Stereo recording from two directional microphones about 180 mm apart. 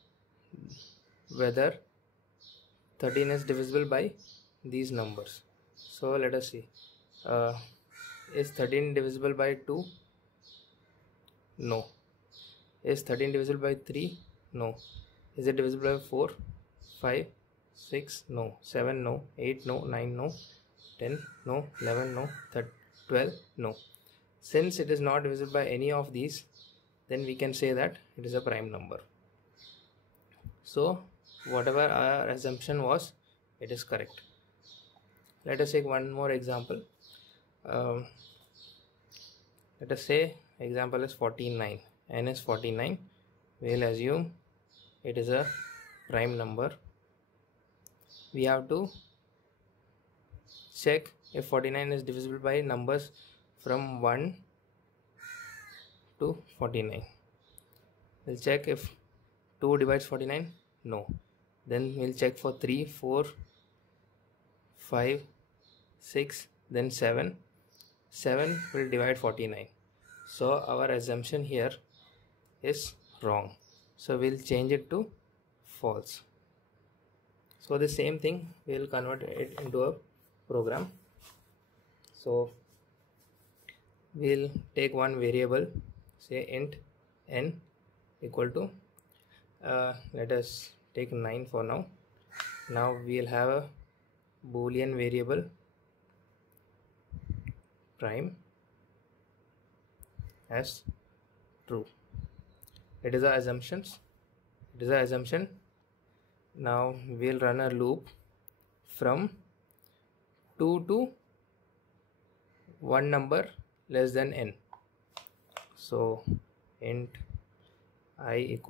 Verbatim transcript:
whether thirteen is divisible by these numbers. So let us see. Uh, is thirteen divisible by two? No. Is thirteen divisible by three? No. Is it divisible by four? five? six? No. seven? No. eight? No. nine? No. ten? No. eleven? No. twelve? No. Since it is not divisible by any of these, then we can say that it is a prime number. So whatever our assumption was, it is correct. Let us take one more example. Um, let us say example is forty-nine. N is forty-nine. We will assume it is a prime number. We have to check if forty-nine is divisible by numbers from one to forty-nine. We'll check if two divides forty-nine. No. Then we'll check for three, four, five, six, then seven. seven will divide forty-nine. So our assumption here is wrong. So we'll change it to false. So the same thing, we'll convert it into a program. So we'll take one variable, say int n equal to uh, let us take nine for now. Now we'll have a boolean variable prime as true. It is our assumptions. It is our assumption. Now we'll run a loop from two to one number less than n. So int I equal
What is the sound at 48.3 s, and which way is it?
Speech, 55° left (ahead or behind).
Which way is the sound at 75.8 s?
65° left (ahead or behind).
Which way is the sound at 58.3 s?
50° left (ahead or behind).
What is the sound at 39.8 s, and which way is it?
Speech, 55° left (ahead or behind).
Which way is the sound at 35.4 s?
45° left (ahead or behind).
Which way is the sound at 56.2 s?
50° left (ahead or behind).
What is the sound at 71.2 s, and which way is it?
Speech, 45° left (ahead or behind).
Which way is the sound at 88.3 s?
55° left (ahead or behind).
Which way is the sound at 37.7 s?
55° left (ahead or behind).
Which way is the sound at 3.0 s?
50° left (ahead or behind).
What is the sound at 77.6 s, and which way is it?
Speech, 45° left (ahead or behind).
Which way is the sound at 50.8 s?
55° left (ahead or behind).